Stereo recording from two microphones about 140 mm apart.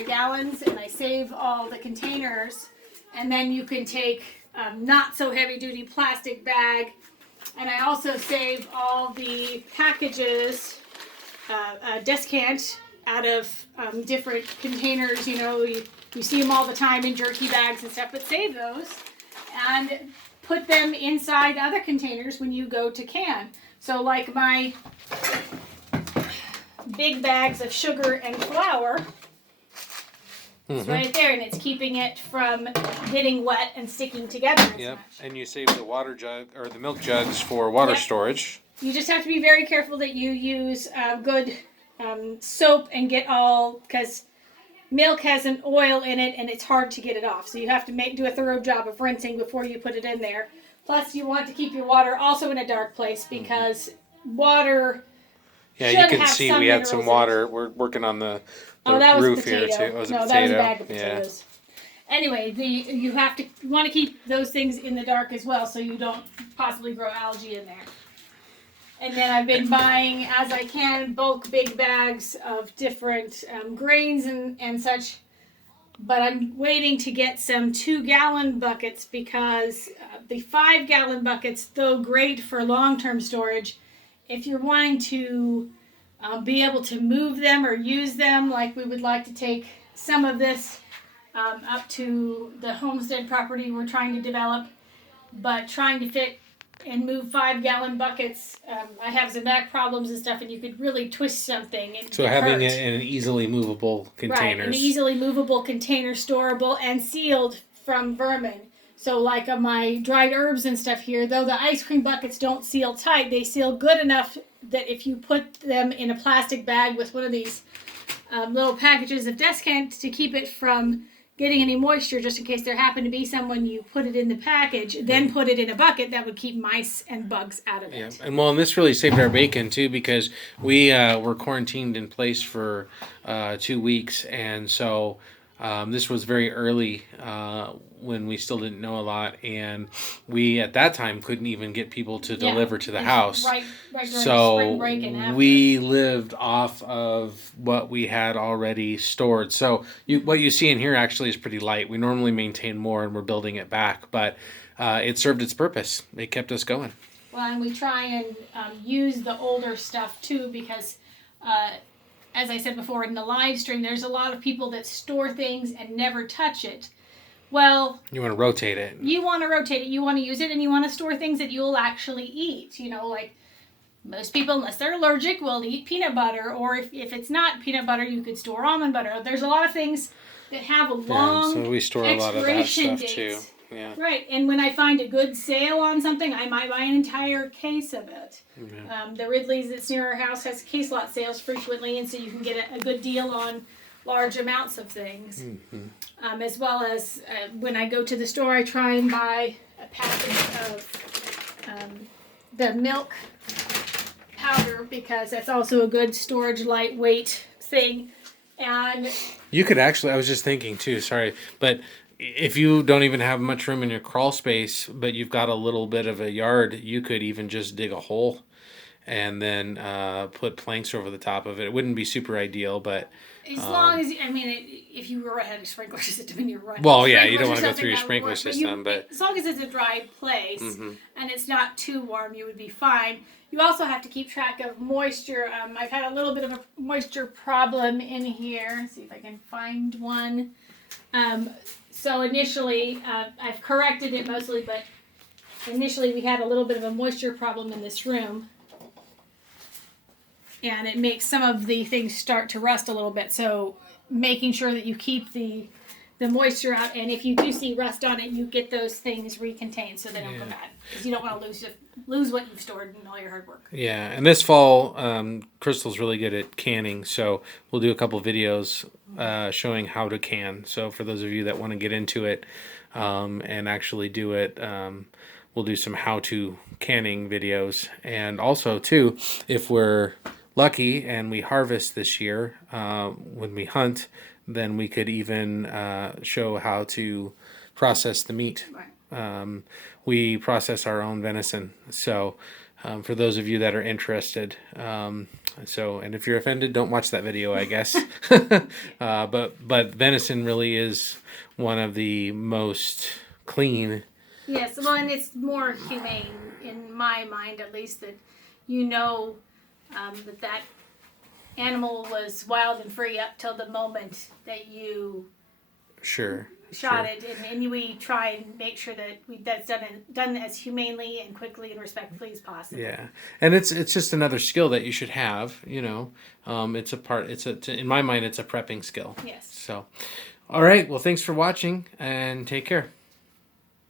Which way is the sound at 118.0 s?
90° right.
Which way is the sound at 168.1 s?
10° left (ahead or behind).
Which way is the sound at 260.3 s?
5° left (ahead or behind).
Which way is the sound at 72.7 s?
50° right (ahead or behind).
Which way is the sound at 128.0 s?
Centre (ahead or behind).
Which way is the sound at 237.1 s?
25° right (ahead or behind).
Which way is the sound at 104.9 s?
55° right (ahead or behind).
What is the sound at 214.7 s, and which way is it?
Speech, centre (ahead or behind).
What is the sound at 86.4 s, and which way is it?
A woman's voice, 60° right (ahead or behind).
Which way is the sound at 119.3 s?
90° right.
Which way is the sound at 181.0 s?
25° left (ahead or behind).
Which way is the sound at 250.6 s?
90° right.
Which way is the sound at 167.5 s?
5° right (ahead or behind).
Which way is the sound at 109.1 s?
55° right (ahead or behind).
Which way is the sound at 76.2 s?
50° right (ahead or behind).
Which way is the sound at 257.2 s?
55° right (ahead or behind).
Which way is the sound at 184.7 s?
15° right (ahead or behind).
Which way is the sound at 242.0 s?
35° right (ahead or behind).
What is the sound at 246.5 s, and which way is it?
Speech, 55° right (ahead or behind).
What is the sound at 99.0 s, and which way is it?
A woman's voice, 55° right (ahead or behind).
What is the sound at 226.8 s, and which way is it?
Speech, centre (ahead or behind).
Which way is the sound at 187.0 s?
20° right (ahead or behind).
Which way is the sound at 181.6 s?
10° left (ahead or behind).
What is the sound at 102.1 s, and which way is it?
Speech, 25° right (ahead or behind).